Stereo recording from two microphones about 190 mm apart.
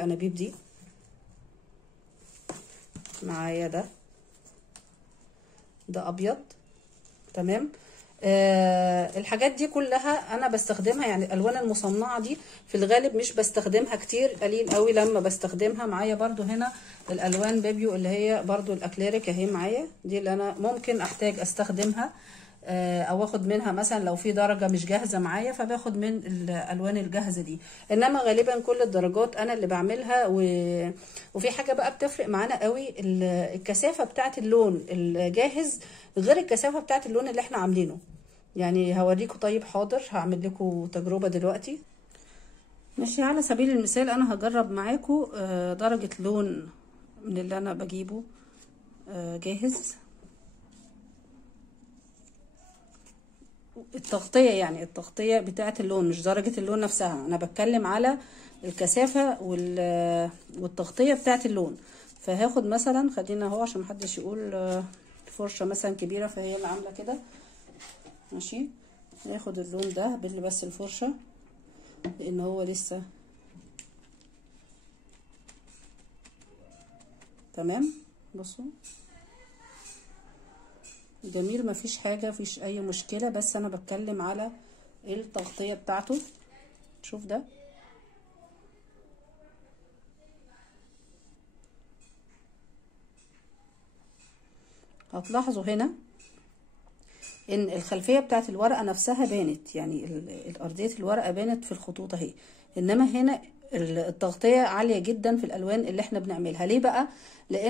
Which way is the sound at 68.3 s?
30° right (ahead or behind).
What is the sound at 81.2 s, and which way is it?
Speech, 20° right (ahead or behind).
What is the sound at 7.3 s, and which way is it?
Speech, 15° right (ahead or behind).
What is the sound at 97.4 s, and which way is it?
A woman's voice, 5° right (ahead or behind).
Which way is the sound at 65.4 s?
10° right (ahead or behind).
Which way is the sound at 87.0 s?
5° right (ahead or behind).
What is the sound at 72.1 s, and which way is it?
Speech, 25° right (ahead or behind).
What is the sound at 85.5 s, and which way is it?
Speech, 25° right (ahead or behind).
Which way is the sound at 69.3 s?
15° right (ahead or behind).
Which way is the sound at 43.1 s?
10° right (ahead or behind).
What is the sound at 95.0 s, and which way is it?
Speech, 5° right (ahead or behind).